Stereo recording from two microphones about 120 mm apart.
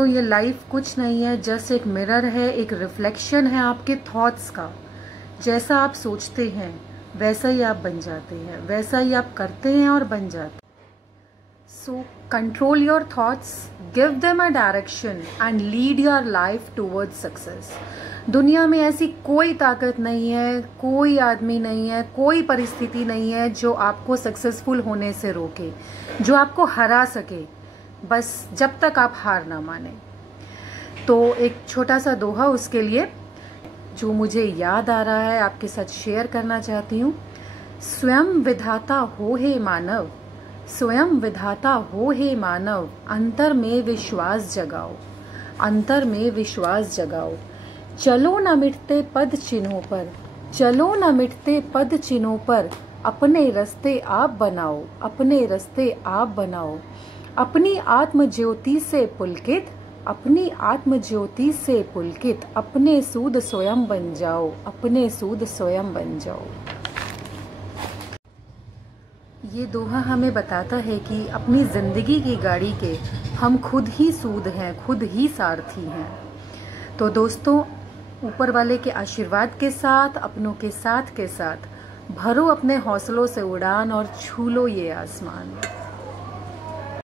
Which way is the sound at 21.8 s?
25° left (ahead or behind).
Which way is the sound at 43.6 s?
30° left (ahead or behind).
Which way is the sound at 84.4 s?
20° left (ahead or behind).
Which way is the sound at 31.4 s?
30° left (ahead or behind).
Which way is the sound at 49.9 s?
15° left (ahead or behind).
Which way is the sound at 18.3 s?
25° left (ahead or behind).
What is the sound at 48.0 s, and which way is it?
A woman's voice, 30° left (ahead or behind).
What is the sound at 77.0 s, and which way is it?
A woman's voice, 20° left (ahead or behind).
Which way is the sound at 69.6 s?
20° left (ahead or behind).